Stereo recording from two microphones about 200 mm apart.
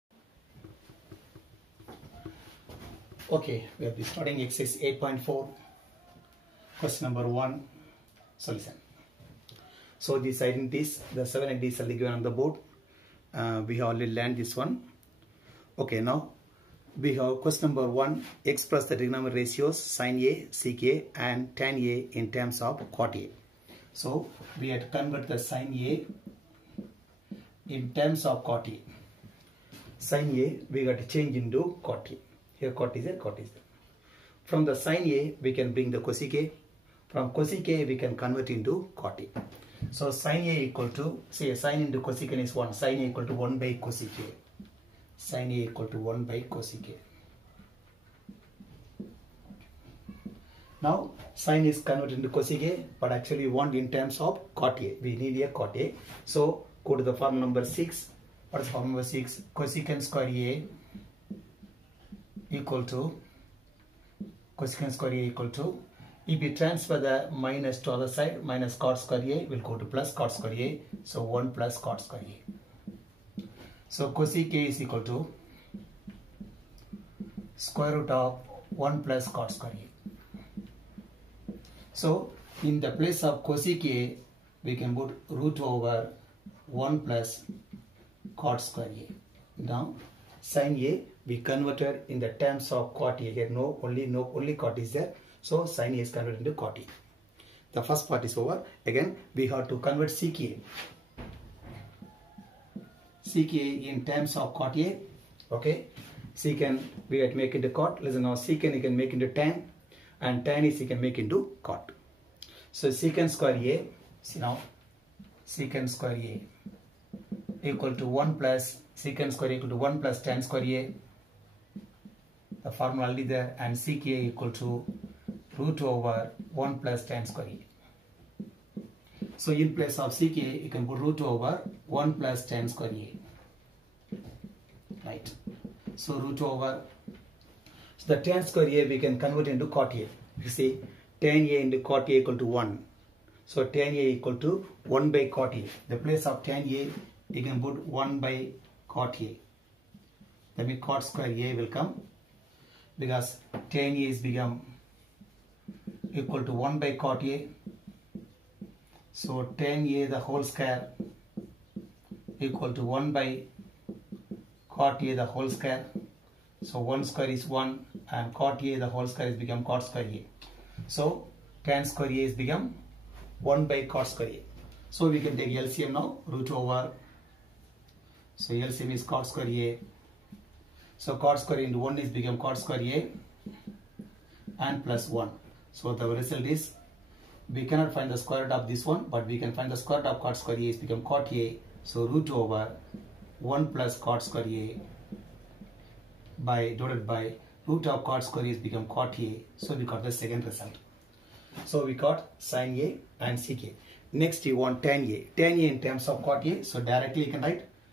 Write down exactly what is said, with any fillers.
Okay, we will be starting exercise eight point four, question number one, solution. So these identities, the seven identities are given on the board. Uh, we have already learned this one. Okay, now we have question number one, express the trigonometric ratios sin A, sec A and tan A in terms of cot A. So we have to convert the sin A in terms of cot A. Sin A we got to change into cot A. Here cot is there, cot is there. From the sin A we can bring the cosec A. From cosec A we can convert into cot A. So sin A equal to, say sin into cosecant is one. Sin A equal to one by cosec A. Sin A equal to one by cosec A. Now sin is converted into cosec A, but actually we want in terms of cot A. We need a cot A. So go to the formula number six. What is formula number six? Cosecant square A equal to cosecant square A equal to, if you transfer the minus to other side, minus cot square A will go to plus cot square A. So one plus cot square A. So cosec A is equal to square root of one plus cot square A. So in the place of cosec A, we can put root over one plus cot square A. Now sin A we converted in the terms of cot A. Here no only no only cot is there. So sin A is converted into cot A. The first part is over. Again we have to convert sec A. Sec A in terms of cot A. Okay. Secant we have to make into cot. Listen now, secant you can make into tan, and tan is you can make into cot. So secant square A, see now, secant square A equal to one plus secant square equal to one plus tan square A. The formula already there, and sec A equal to root over one plus tan square A. So in place of sec A, you can put root over one plus tan square A. Right. So root over. So the tan square A we can convert into cot A. You see, tan A into cot A equal to one. So tan A equal to one by cot A. The place of tan A, you can put one by cot A. That means cot square A will come, because tan A is become equal to one by cot A. So tan A the whole square equal to one by cot A the whole square. So one square is one, and cot A the whole square is become cot square A. So tan square A is become one by cot square A. So we can take L C M now, root over. So L C M is cot square A. So cot square into one is become cot square A and plus one. So the result is, we cannot find the square root of this one, but we can find the square root of cot square A is become cot A. So root over one plus cot square A by divided by root of cot square A is become cot A. So we got the second result. So we got sin A and sec A. Next you want tan A. Tan A in terms of cot A. So directly you can write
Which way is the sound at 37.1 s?
Centre (ahead or behind).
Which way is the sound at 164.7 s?
5° right (ahead or behind).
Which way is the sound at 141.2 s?
5° right (ahead or behind).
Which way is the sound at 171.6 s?
15° right (ahead or behind).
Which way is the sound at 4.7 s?
30° right (ahead or behind).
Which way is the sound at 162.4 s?
5° right (ahead or behind).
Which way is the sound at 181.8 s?
25° right (ahead or behind).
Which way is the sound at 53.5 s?
30° right (ahead or behind).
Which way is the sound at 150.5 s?
15° right (ahead or behind).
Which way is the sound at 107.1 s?
5° right (ahead or behind).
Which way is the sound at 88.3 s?
25° right (ahead or behind).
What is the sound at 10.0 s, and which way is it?
Speech, 15° right (ahead or behind).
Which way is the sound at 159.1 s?
10° right (ahead or behind).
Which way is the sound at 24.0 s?
20° right (ahead or behind).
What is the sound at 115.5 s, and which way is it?
Speech, 10° right (ahead or behind).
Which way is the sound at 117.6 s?
10° right (ahead or behind).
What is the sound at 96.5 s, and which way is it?
Speech, 30° right (ahead or behind).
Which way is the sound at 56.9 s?
5° right (ahead or behind).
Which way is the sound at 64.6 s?
15° right (ahead or behind).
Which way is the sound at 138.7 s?
15° right (ahead or behind).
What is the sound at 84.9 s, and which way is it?
Speech, 20° right (ahead or behind).